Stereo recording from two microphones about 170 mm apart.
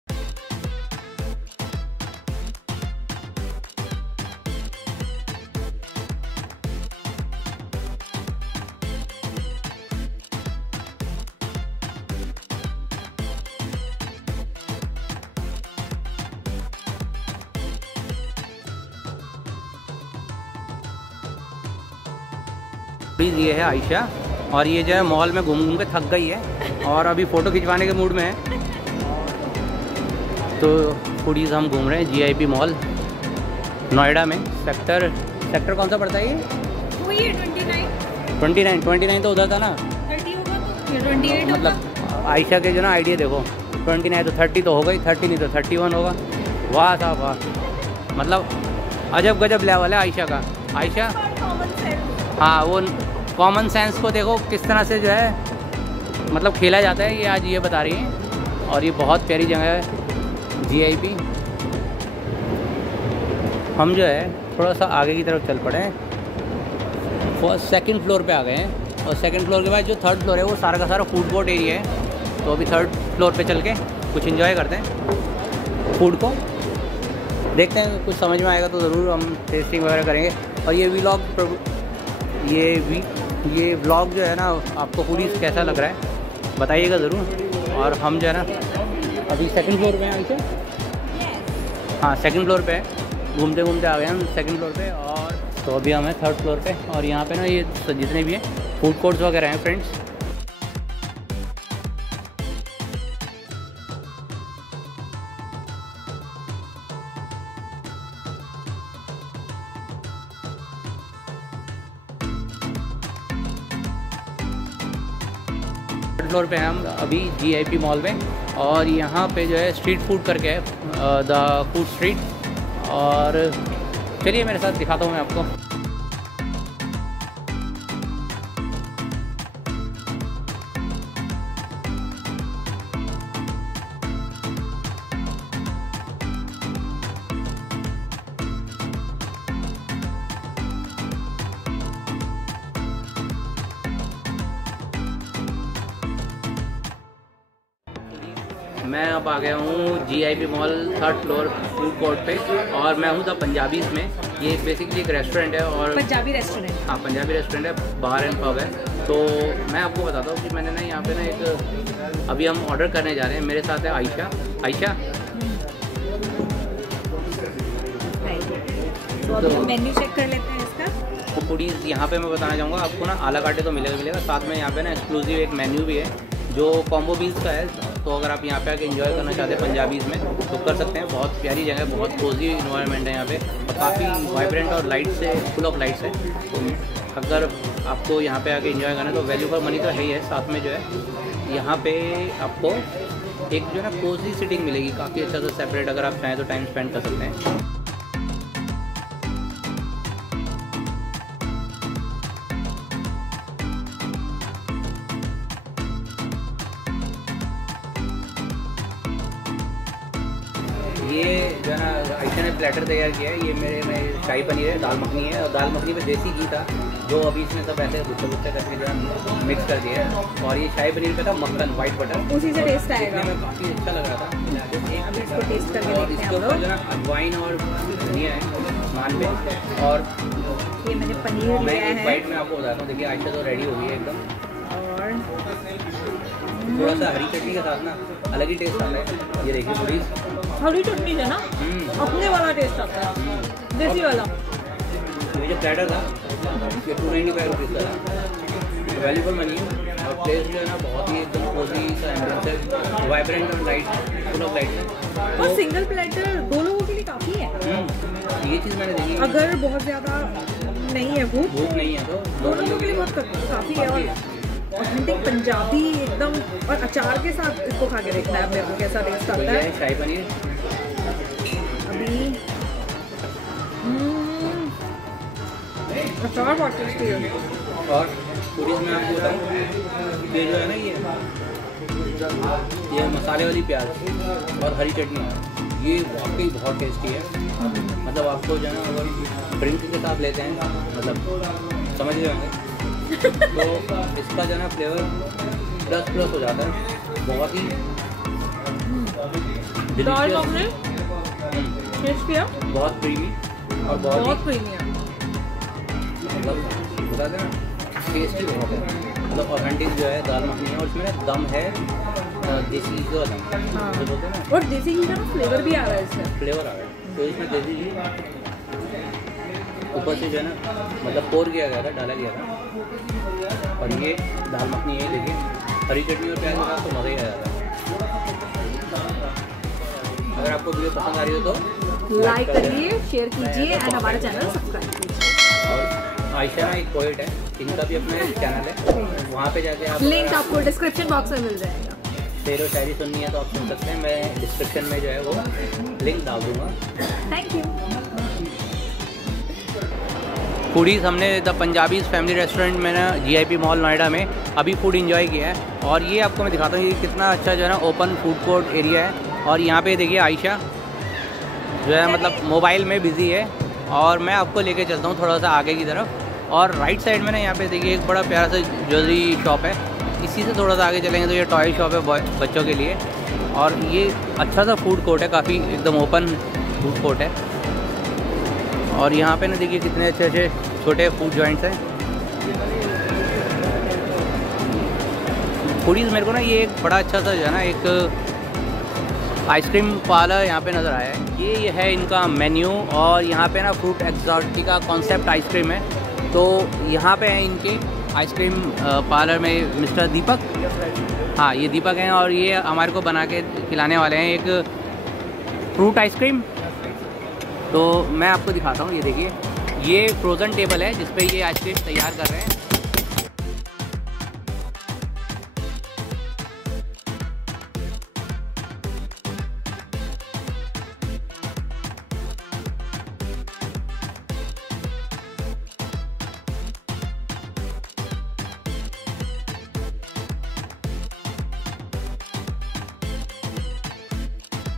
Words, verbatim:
ये है आयशा और ये जो है मॉल में घूम घूम के थक गई है और अभी फ़ोटो खिंचवाने के मूड में है। तो फूडीज़ हम घूम रहे हैं जी आई पी मॉल नोएडा में। सेक्टर सेक्टर कौन सा पड़ता है ये? वही है twenty nine twenty nine twenty nine तो उधर था ना, थर्टी होगा तो ट्वेंटी एट मतलब आयशा के जो ना आइडिया देखो, ट्वेंटी नाइन तो थर्टी तो होगा ही, थर्टी नहीं तो थर्टी वन होगा। वाह साहब वाह, मतलब अजब गजब लेवल है आयशा का। आयशा हाँ वो कॉमन सेंस को देखो किस तरह से जो है मतलब खेला जाता है, ये आज ये बता रही हैं। और ये बहुत प्यारी जगह है जी आई पी। हम जो है थोड़ा सा आगे की तरफ चल पड़े हैं, फर्स्ट सेकंड फ्लोर पे आ गए हैं और सेकंड फ्लोर के बाद जो थर्ड फ्लोर है वो सारा का सारा फूड कोर्ट एरिया है। तो अभी थर्ड फ्लोर पे चल के कुछ एंजॉय करते हैं फूड को, देखते हैं कुछ समझ में आएगा तो ज़रूर हम टेस्टिंग वगैरह करेंगे। और ये व्लॉग ये भी ये व्लॉग जो है ना आपको पूरी कैसा लग रहा है बताइएगा ज़रूर। और हम जो है ना अभी सेकंड फ्लोर पे हैं आयशा, हाँ सेकंड फ्लोर पे है, घूमते घूमते आ गए हम सेकंड फ्लोर पे। और तो अभी हम हैं थर्ड फ्लोर पे और यहाँ पे ना ये जितने भी हैं फूड कोर्ट्स वगैरह हैं फ्रेंड्स। फ्लोर पे हैं हम अभी जी आई पी मॉल में और यहाँ पे जो है स्ट्रीट फूड करके है द फूड स्ट्रीट। और चलिए मेरे साथ दिखाता हूँ मैं आपको। मैं अब आ गया हूँ जी I P mall third floor food court पे और मैं हूँ द पंजाबीज़ में। ये बेसिकली एक रेस्टोरेंट है और पंजाबी रेस्टोरेंट, हाँ पंजाबी रेस्टोरेंट है, बार एंड पब है। तो मैं आपको बताता हूँ कि मैंने ना यहाँ पे ना एक अभी हम ऑर्डर करने जा रहे हैं। मेरे साथ है आयशा। आयशा तो अभी मेन्यू चेक कर लेते हैं इसका। तो फूडीज़ यहाँ पे मैं बताना चाहूँगा आपको ना आला काटे तो मिलेगा मिलेगा साथ में यहाँ पे ना एक्सक्लूसिव एक मेन्यू भी है जो कॉम्बो मील्स का है। तो अगर आप यहाँ पे आके एंजॉय करना चाहते हैं पंजाबीज़ में तो कर सकते हैं। बहुत प्यारी जगह है, बहुत कोजी इन्वायरमेंट है यहाँ पे और काफ़ी वाइब्रेंट और लाइट से फुल ऑफ लाइट्स है। तो अगर आपको यहाँ पे आके एंजॉय करना है तो वैल्यू फॉर मनी तो है ही है। साथ में जो है यहाँ पे आपको एक जो है ना कोजी सीटिंग मिलेगी काफ़ी अच्छा सा सेपरेट, अगर आप चाहें तो टाइम स्पेंड कर सकते हैं। ये जो है ना आयशा ने प्लेटर तैयार किया है। ये मेरे में शाही पनीर है, दाल मखनी है और दाल मखनी में देसी घी था जो अभी इसमें सब ऐसे गुच्छे गुच्छे करके जो है मिक्स कर दिया है। और ये शाही पनीर पे था मक्खन वाइट बटर, उसी से टेस्ट आएगा। में काफ़ी अच्छा लग रहा था। इसको टेस्ट करके और इसके ऊपर जो है ना अजवाइन और धनिया है नान पे। और ये मैंने पनीर मैं एक बाइट में आपको बताता हूँ। देखिए आयशा तो रेडी हो गई है एकदम। और थोड़ा सा हरी चटनी के साथ ना अलग ही टेस्ट आता है। ये देखिए पूरी हरी चटनी से ना अपने वाला टेस्ट आता है, देसी वाला। ये जो प्लेटर था ये टू नाइन्टी फाइव रुपीज़ का था, वैल्यूबल मनी है। और प्लेस जो है ना बहुत ही एकदम कोजी सा एम्बियंस है, वाइब्रेंट और लाइट, फुल ऑफ लाइट है। और सिंगल प्लेटर दो लोगों के लिए काफ़ी है। ये चीज़ मैंने देखी, अगर बहुत ज़्यादा नहीं है भूख भूख नहीं है तो दो लोगों के लिए बहुत काफ़ी है। और ऑथेंटिक पंजाबी एकदम, और अचार के साथ इसको खा के देखना है मेरे को कैसा टेस्ट आता है। शाही पनीर अभी अचार बहुत टेस्टी है। और पूरी में आपको बताऊँ ये जो है ना ये ये मसाले वाली प्याज और हरी चटनी ये वाकई बहुत टेस्टी है। मतलब आपको जो है ना अगर ड्रिंक के साथ लेते हैं, मतलब समझ रहे होंगे तो इसका जो है ना फ्लेवर प्लस प्लस हो जाता है। बहुत ही बहुत क्रीमी और बहुत बहुत क्रीमी है। मतलब बताते हैं टेस्टी बहुत है। मतलब ऑथेंटिक जो है दाल मखनी है और इसमें ना दम है, देसी जो दम जो बोलते हैं ना, और देसी घी का फ्लेवर भी आ रहा है, इसमें फ्लेवर आ रहा है। तो इसमें देसी घी ऊपर से जो है ना मतलब पोर किया गया था, डाला गया था। और ये दाल मखनी है, देखिए हरी चटनी और प्याज के साथ तो मज़ा ही आ जाता है। अगर आपको वीडियो पसंद आ रही हो तो लाइक करिए, शेयर कीजिए एंड हमारा चैनल सब्सक्राइब कीजिए। और आयशा एक पोएट है, इनका भी अपना चैनल है, वहाँ पे जाके आप लिंक आपको डिस्क्रिप्शन बॉक्स में मिल जाएगा। शेर और शायरी सुननी है तो आप सुन सकते हैं, मैं डिस्क्रिप्शन में जो है वो लिंक डाल दूँगा। Thank you. फूडीज़ हमने द पंजाबीज़ फैमिली रेस्टोरेंट में ना जी आई पी मॉल नोएडा में अभी फूड एंजॉय किया है। और ये आपको मैं दिखाता हूँ ये कितना अच्छा जो है ना ओपन फूड कोर्ट एरिया है। और यहाँ पे देखिए आयशा जो है मतलब मोबाइल में बिज़ी है, और मैं आपको लेके चलता हूँ थोड़ा सा आगे की तरफ। और राइट साइड में ना यहाँ पे देखिए एक बड़ा प्यारा सा ज्वेलरी शॉप है। इसी से थोड़ा सा आगे चलेंगे तो ये टॉय शॉप है बच्चों के लिए। और ये अच्छा सा फूड कोर्ट है, काफ़ी एकदम ओपन फूड कोर्ट है। और यहाँ पे ना देखिए कितने अच्छे अच्छे छोटे फूड जॉइंट्स हैं। फूडीज़ मेरे को ना ये एक बड़ा अच्छा सा जो है ना एक आइसक्रीम पार्लर यहाँ पे नज़र आया है। ये ये है इनका मेन्यू। और यहाँ पे ना फ्रूट एक्सोटिका कॉन्सेप्ट आइसक्रीम है। तो यहाँ पे है इनके आइसक्रीम पार्लर में मिस्टर दीपक, हाँ ये दीपक हैं। और ये हमारे को बना के खिलाने वाले हैं एक फ्रूट आइसक्रीम। तो मैं आपको दिखाता हूँ, ये देखिए ये फ्रोज़न टेबल है जिस पे ये आइसक्रीम तैयार कर रहे हैं।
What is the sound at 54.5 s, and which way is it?
Speech, 10° right (ahead or behind).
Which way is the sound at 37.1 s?
80° left.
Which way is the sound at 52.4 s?
5° right (ahead or behind).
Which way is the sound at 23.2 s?
10° left (ahead or behind).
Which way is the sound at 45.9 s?
10° left (ahead or behind).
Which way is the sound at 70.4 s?
15° left (ahead or behind).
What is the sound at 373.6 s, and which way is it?
Speech, 10° right (ahead or behind).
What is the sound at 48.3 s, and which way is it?
Speech, centre (ahead or behind).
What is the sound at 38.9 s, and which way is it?
Speech, 25° left (ahead or behind).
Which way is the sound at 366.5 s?
5° right (ahead or behind).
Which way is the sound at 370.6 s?
Centre (ahead or behind).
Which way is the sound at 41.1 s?
60° left (ahead or behind).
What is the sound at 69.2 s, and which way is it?
Speech, 35° left (ahead or behind).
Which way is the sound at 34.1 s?
10° right (ahead or behind).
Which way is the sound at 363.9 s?
Centre (ahead or behind).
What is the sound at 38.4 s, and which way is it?
Speech, 10° left (ahead or behind).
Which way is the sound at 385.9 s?
10° right (ahead or behind).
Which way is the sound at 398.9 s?
5° left (ahead or behind).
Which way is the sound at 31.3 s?
Centre (ahead or behind).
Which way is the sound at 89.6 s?
25° right (ahead or behind).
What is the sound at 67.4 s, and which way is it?
Speech, 35° left (ahead or behind).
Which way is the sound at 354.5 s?
5° right (ahead or behind).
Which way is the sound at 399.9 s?
15° left (ahead or behind).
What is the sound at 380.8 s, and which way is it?
Speech, centre (ahead or behind).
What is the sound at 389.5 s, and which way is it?
Speech, 10° right (ahead or behind).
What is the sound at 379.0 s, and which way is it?
Speech, centre (ahead or behind).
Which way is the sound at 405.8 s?
10° left (ahead or behind).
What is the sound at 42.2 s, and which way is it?
Speech, 15° left (ahead or behind).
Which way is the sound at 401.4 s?
5° left (ahead or behind).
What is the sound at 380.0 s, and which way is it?
Speech, 15° left (ahead or behind).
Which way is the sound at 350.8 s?
5° right (ahead or behind).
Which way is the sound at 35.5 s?
15° left (ahead or behind).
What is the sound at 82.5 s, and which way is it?
Speech, 15° left (ahead or behind).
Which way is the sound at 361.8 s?
5° right (ahead or behind).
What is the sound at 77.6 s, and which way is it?
Speech, 25° left (ahead or behind).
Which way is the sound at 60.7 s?
20° left (ahead or behind).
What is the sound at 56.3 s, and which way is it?
Speech, 5° left (ahead or behind).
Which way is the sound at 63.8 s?
10° left (ahead or behind).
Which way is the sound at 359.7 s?
5° left (ahead or behind).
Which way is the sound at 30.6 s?
10° right (ahead or behind).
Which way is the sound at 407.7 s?
10° right (ahead or behind).